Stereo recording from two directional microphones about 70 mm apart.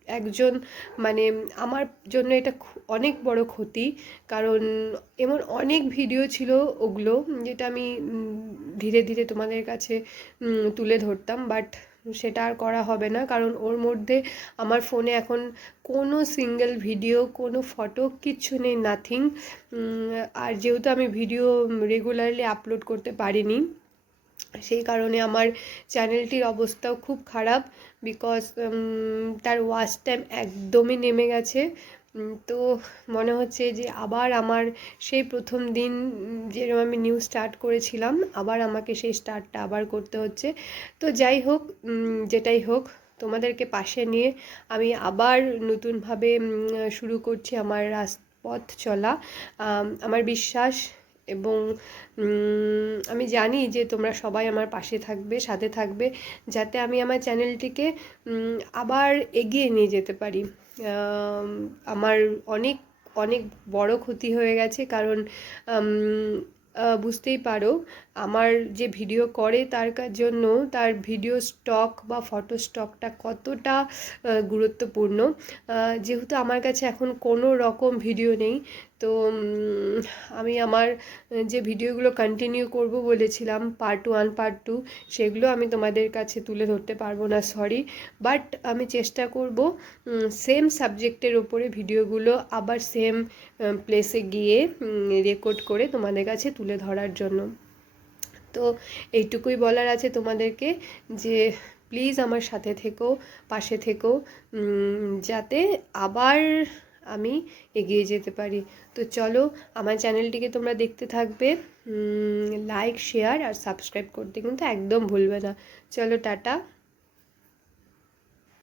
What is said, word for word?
একজন মানে আমার জন্য এটা অনেক বড় ক্ষতি, কারণ এমন অনেক ভিডিও ছিল ওগুলো যেটা আমি ধীরে ধীরে তোমাদের কাছে তুলে ধরতাম, বাট সেটা আর করা হবে না, কারণ ওর মধ্যে আমার ফোনে এখন কোনো সিঙ্গেল ভিডিও, কোনো ফটো, কিচ্ছু নেই, নাথিং। আর যেহেতু আমি ভিডিও রেগুলারলি আপলোড করতে পারিনি, সেই কারণে আমার চ্যানেলটির অবস্থাও খুব খারাপ, বিকজ তার ওয়াচ টাইম একদমই নেমে গেছে। তো মনে হচ্ছে যে আবার আমার সেই প্রথম দিন যেরকম আমি নিউজ স্টার্ট করেছিলাম, আবার আমাকে সেই স্টার্টটা আবার করতে হচ্ছে। তো যাই হোক, যেটাই হোক, তোমাদেরকে পাশে নিয়ে আমি আবার নতুনভাবে শুরু করছি আমার রাজপথ চলা। আমার বিশ্বাস এবং আমি জানি যে তোমরা সবাই আমার পাশে থাকবে, সাথে থাকবে, যাতে আমি আমার চ্যানেলটিকে আবার এগিয়ে নিয়ে যেতে পারি। আমার অনেক অনেক বড় ক্ষতি হয়ে গেছে, কারণ বুঝতেই পারো আমার যে ভিডিও করে তার জন্য তার ভিডিও স্টক বা ফটো স্টকটা কতটা গুরুত্বপূর্ণ। যেহেতু আমার কাছে এখন কোনো রকম ভিডিও নেই, তো আমি আমার যে ভিডিওগুলো কন্টিনিউ করব বলেছিলাম, পার্ট ওয়ান পার্ট টু, সেগুলো আমি তোমাদের কাছে তুলে ধরতে পারবো না, সরি, বাট আমি চেষ্টা করব সেম সাবজেক্টের ওপরে ভিডিওগুলো আবার সেম প্লেসে গিয়ে রেকর্ড করে তোমাদের কাছে তুলে ধরার জন্য। তো এইটুকুই বলার আছে তোমাদেরকে যে প্লিজ আমার সাথে থেকো, পাশে থেকো, যাতে আবার আমি এগিয়ে যেতে পারি। তো চলো, আমার চ্যানেলটিকে তোমরা দেখতে থাকবে, লাইক, শেয়ার আর সাবস্ক্রাইব করতে কিন্তু একদম ভুলবে না। চলো, টাটা।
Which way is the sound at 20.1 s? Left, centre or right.
Left.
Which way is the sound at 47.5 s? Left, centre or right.
Left.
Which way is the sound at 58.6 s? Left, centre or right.
Left.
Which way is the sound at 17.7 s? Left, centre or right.
Left.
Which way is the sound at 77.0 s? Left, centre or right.
Left.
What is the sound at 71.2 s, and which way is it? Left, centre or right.
Speech, left.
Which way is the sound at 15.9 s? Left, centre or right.
Left.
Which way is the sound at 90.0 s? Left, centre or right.
Left.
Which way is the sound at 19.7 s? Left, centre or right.
Left.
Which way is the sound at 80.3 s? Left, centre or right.
Left.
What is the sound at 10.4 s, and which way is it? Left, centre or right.
A woman's voice, left.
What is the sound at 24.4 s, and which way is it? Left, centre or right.
Speech, left.